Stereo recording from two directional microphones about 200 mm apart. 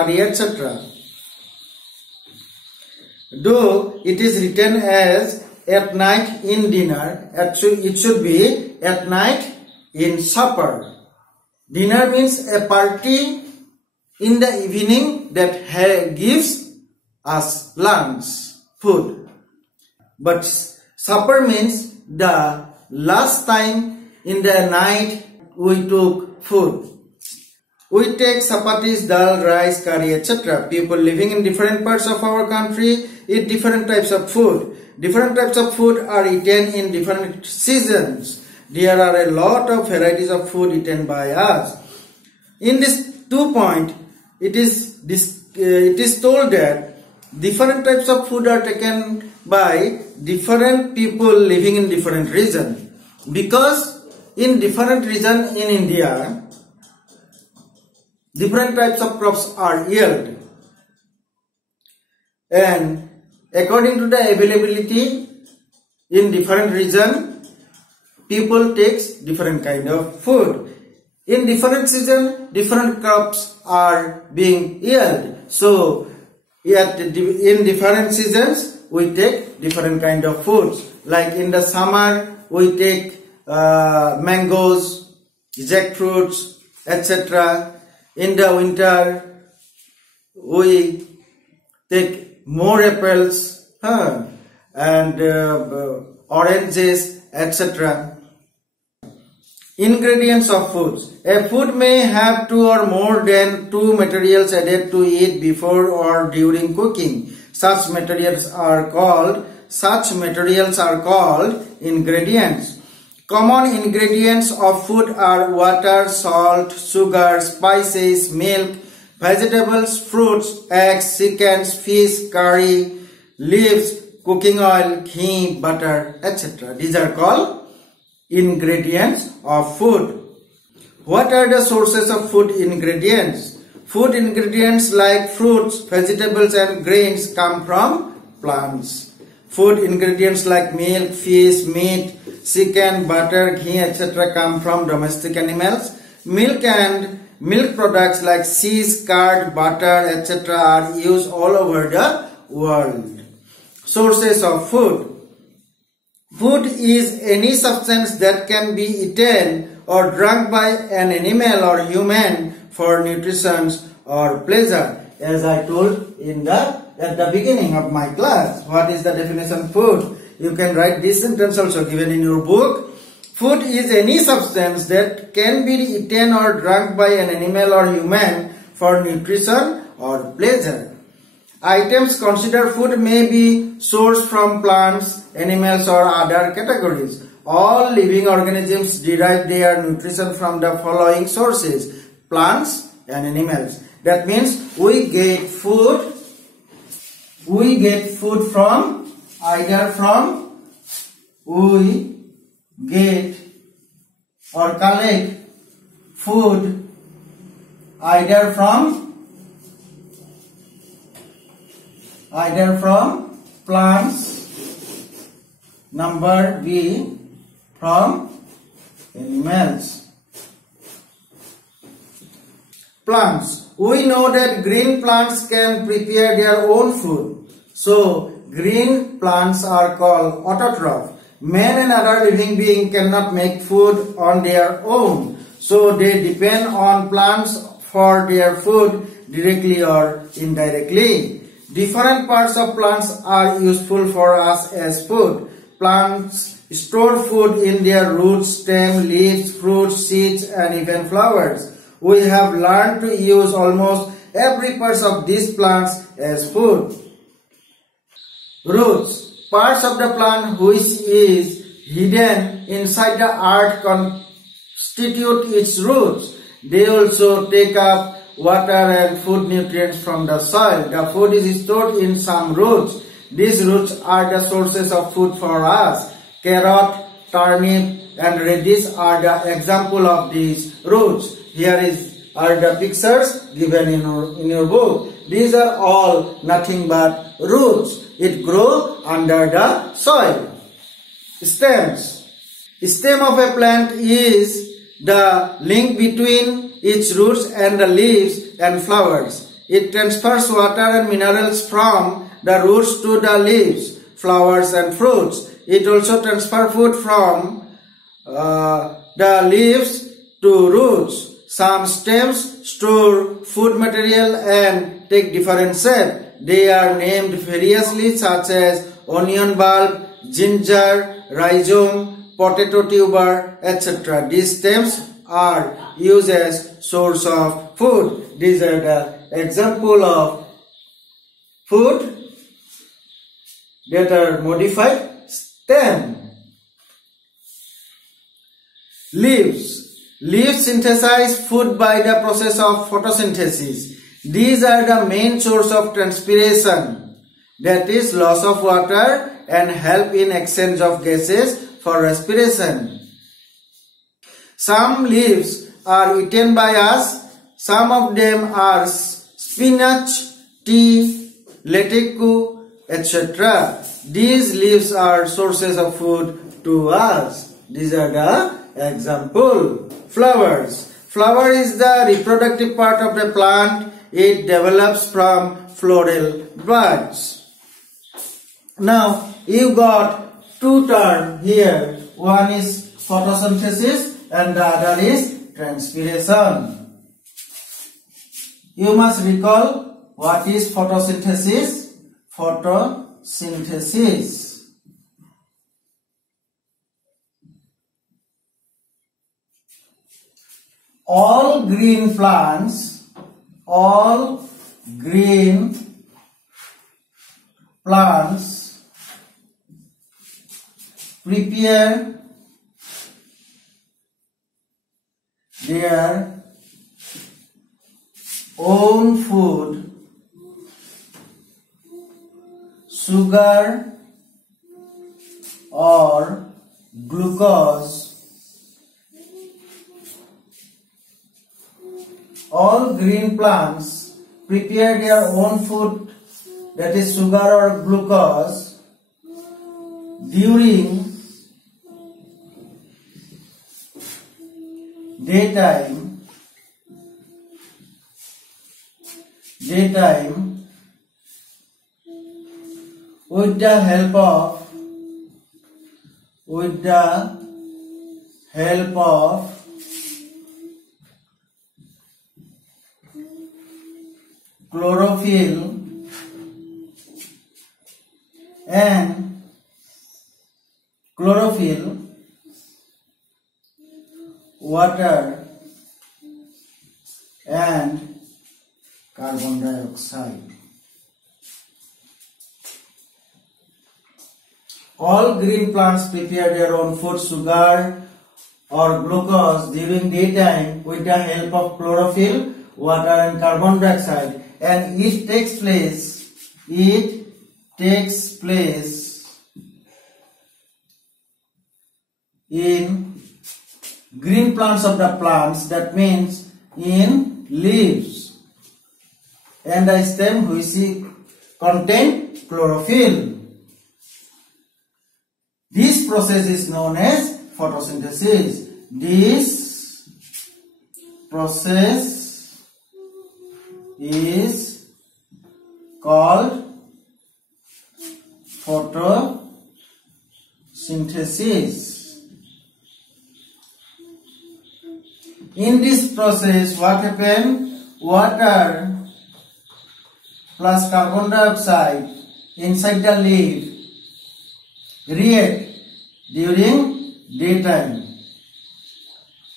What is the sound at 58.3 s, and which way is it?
Speech, 10° left (ahead or behind).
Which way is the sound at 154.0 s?
Centre (ahead or behind).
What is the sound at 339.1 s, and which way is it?
Speech, centre (ahead or behind).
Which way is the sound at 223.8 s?
15° left (ahead or behind).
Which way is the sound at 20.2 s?
10° left (ahead or behind).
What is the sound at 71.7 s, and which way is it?
Speech, 10° left (ahead or behind).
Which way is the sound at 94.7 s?
5° left (ahead or behind).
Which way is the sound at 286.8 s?
15° left (ahead or behind).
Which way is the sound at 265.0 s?
10° left (ahead or behind).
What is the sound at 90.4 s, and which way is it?
Speech, centre (ahead or behind).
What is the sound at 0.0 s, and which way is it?
Speech, 5° left (ahead or behind).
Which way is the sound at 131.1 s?
Centre (ahead or behind).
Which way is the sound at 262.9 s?
10° left (ahead or behind).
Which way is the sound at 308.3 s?
Centre (ahead or behind).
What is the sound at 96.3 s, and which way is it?
Speech, centre (ahead or behind).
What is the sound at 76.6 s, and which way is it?
Speech, 5° left (ahead or behind).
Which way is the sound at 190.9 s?
Centre (ahead or behind).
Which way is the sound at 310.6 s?
Centre (ahead or behind).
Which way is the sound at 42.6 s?
Centre (ahead or behind).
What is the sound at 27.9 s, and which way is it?
Speech, 5° left (ahead or behind).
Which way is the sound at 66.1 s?
10° left (ahead or behind).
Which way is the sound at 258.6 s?
10° left (ahead or behind).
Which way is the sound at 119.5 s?
Centre (ahead or behind).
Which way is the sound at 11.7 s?
15° left (ahead or behind).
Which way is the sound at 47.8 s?
Centre (ahead or behind).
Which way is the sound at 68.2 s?
5° left (ahead or behind).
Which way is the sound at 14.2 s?
Centre (ahead or behind).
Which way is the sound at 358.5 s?
Centre (ahead or behind).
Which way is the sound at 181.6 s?
5° left (ahead or behind).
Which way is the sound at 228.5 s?
15° left (ahead or behind).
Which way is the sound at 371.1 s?
Centre (ahead or behind).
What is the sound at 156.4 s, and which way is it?
Speech, centre (ahead or behind).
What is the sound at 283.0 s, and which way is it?
A man's voice, 10° left (ahead or behind).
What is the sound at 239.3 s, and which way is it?
Speech, 10° left (ahead or behind).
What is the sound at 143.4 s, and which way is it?
Speech, 5° left (ahead or behind).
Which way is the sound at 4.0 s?
5° left (ahead or behind).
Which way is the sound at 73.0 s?
Centre (ahead or behind).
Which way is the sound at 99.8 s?
Centre (ahead or behind).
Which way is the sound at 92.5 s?
5° left (ahead or behind).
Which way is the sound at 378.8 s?
Centre (ahead or behind).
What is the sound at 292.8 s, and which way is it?
A man's voice, 10° left (ahead or behind).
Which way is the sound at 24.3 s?
10° left (ahead or behind).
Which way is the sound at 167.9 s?
15° left (ahead or behind).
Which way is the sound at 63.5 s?
5° left (ahead or behind).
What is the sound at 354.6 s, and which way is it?
Speech, centre (ahead or behind).